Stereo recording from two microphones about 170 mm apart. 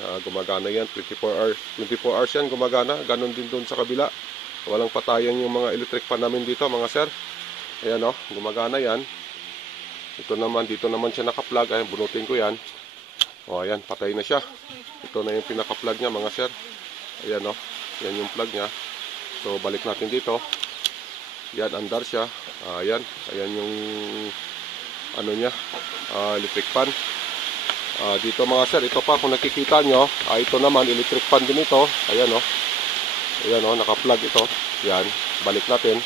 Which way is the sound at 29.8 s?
15° left (ahead or behind).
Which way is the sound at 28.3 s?
25° left (ahead or behind).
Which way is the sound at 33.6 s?
25° left (ahead or behind).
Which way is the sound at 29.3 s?
30° left (ahead or behind).